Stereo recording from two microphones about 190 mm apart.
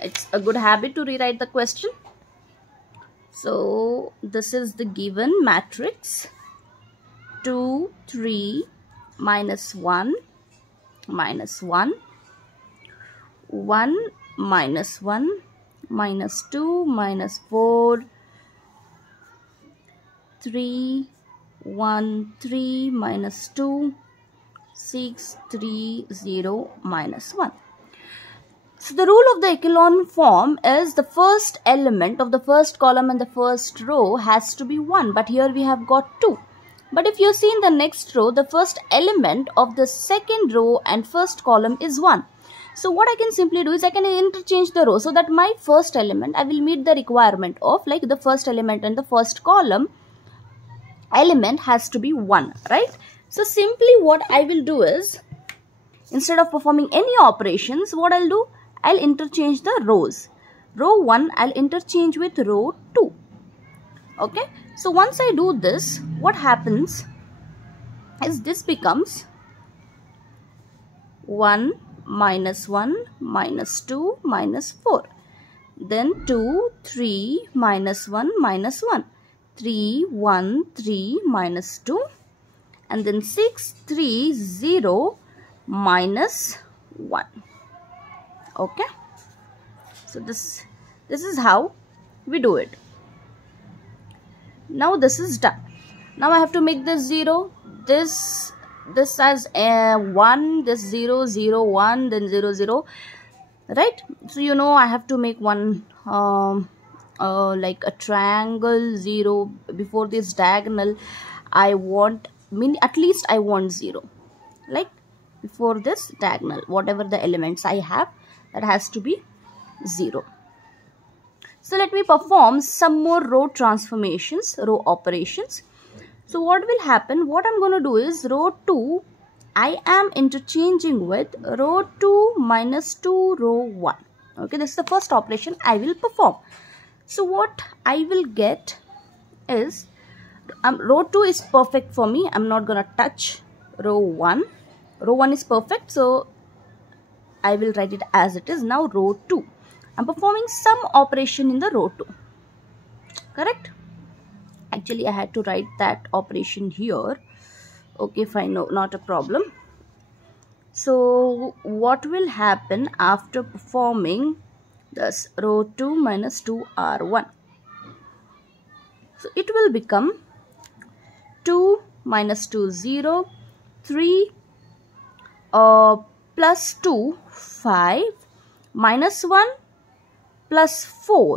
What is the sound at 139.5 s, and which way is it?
A woman's voice, 10° left (ahead or behind).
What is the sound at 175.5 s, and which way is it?
A woman's voice, 15° left (ahead or behind).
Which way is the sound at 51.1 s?
20° left (ahead or behind).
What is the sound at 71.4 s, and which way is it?
A woman's voice, 20° left (ahead or behind).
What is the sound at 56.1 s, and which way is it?
Speech, 15° left (ahead or behind).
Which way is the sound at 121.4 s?
15° left (ahead or behind).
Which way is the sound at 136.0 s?
15° left (ahead or behind).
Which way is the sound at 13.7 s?
20° left (ahead or behind).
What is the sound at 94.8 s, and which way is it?
A woman's voice, 15° left (ahead or behind).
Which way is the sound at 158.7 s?
15° left (ahead or behind).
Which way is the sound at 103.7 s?
20° left (ahead or behind).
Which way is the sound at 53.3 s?
35° left (ahead or behind).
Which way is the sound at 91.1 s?
15° left (ahead or behind).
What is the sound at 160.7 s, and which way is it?
Speech, 10° left (ahead or behind).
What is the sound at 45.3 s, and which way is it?
A woman's voice, 20° left (ahead or behind).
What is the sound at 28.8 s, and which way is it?
A woman's voice, 15° left (ahead or behind).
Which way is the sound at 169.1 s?
15° left (ahead or behind).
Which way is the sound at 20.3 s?
20° left (ahead or behind).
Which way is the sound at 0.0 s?
10° left (ahead or behind).